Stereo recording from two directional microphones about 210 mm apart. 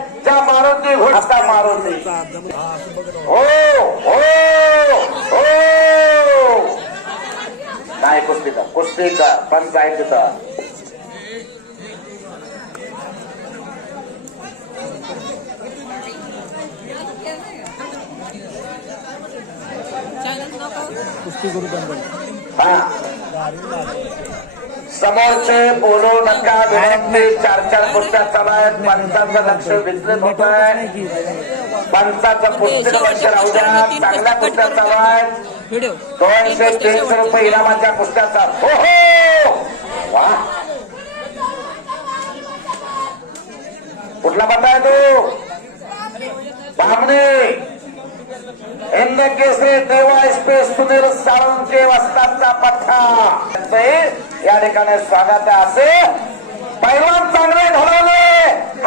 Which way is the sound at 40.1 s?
40° left (ahead or behind).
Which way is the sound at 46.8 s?
45° left (ahead or behind).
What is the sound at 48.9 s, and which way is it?
A man's voice, 45° left (ahead or behind).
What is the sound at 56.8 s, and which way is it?
A man's voice, 45° left (ahead or behind).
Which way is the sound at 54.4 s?
40° left (ahead or behind).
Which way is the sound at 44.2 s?
40° left (ahead or behind).